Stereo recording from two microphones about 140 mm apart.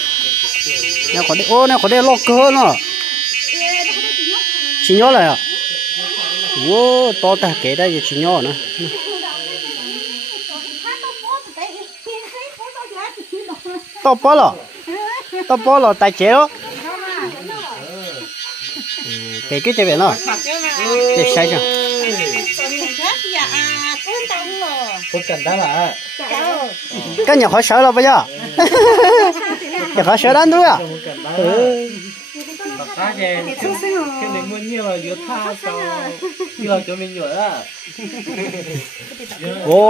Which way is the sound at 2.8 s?
90° left.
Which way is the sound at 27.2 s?
20° left (ahead or behind).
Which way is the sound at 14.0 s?
Centre (ahead or behind).